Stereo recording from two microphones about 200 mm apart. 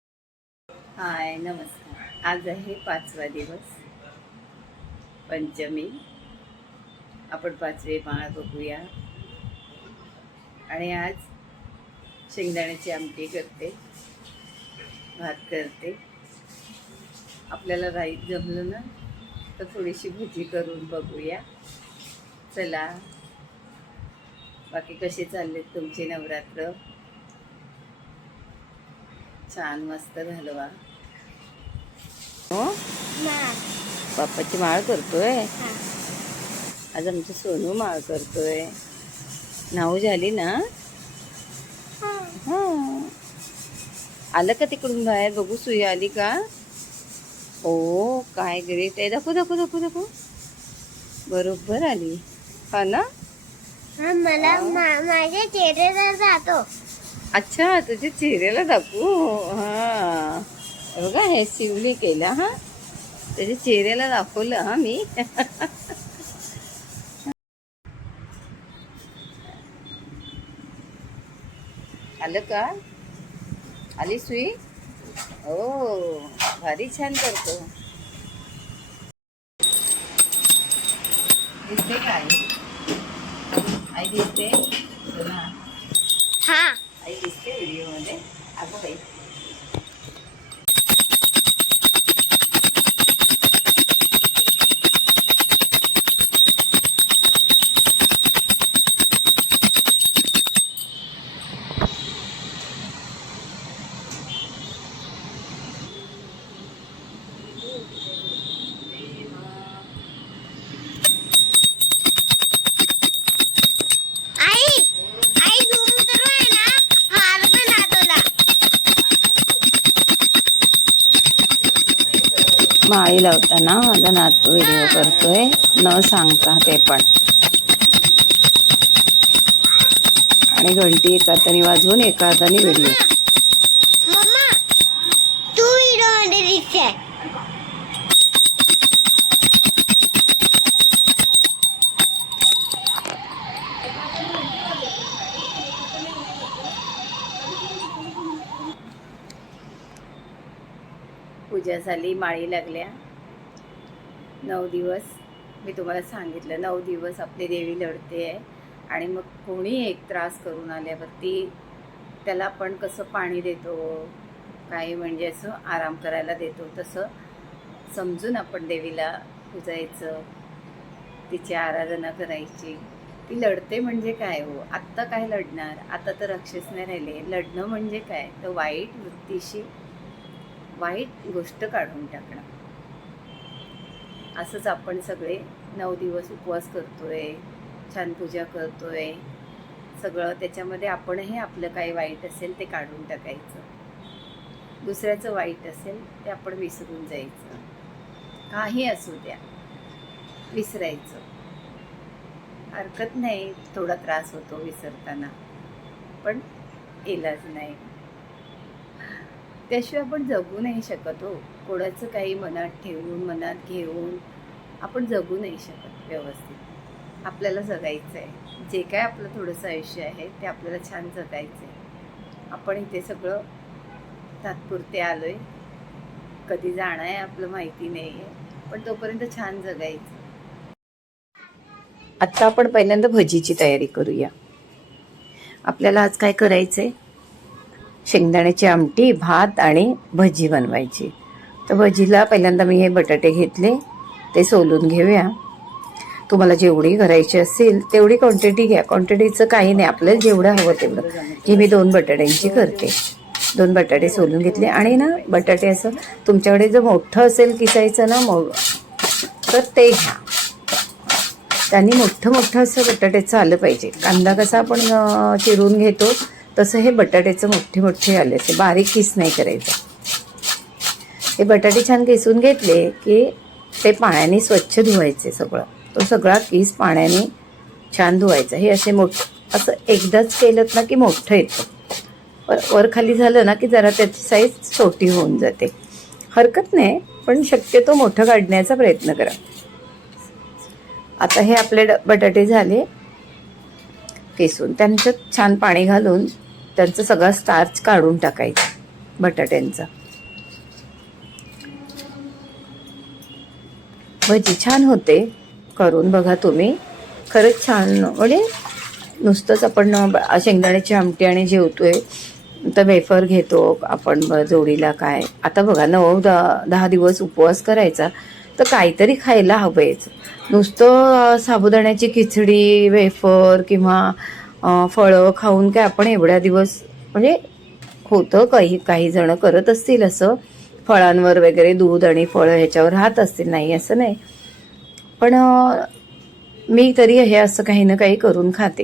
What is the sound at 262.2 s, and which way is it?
Speech, 10° right (ahead or behind).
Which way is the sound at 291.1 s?
5° right (ahead or behind).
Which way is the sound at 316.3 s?
5° right (ahead or behind).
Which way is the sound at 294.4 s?
5° right (ahead or behind).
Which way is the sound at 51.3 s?
Centre (ahead or behind).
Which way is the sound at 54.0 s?
55° right (ahead or behind).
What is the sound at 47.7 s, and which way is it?
Speech, centre (ahead or behind).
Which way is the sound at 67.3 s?
10° left (ahead or behind).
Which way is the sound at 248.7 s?
Centre (ahead or behind).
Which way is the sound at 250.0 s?
10° right (ahead or behind).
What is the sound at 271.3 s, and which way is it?
Speech, 10° right (ahead or behind).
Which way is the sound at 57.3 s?
Centre (ahead or behind).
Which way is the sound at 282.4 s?
Centre (ahead or behind).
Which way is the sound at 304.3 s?
5° right (ahead or behind).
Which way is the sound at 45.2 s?
10° left (ahead or behind).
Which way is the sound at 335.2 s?
Centre (ahead or behind).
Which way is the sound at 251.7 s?
5° right (ahead or behind).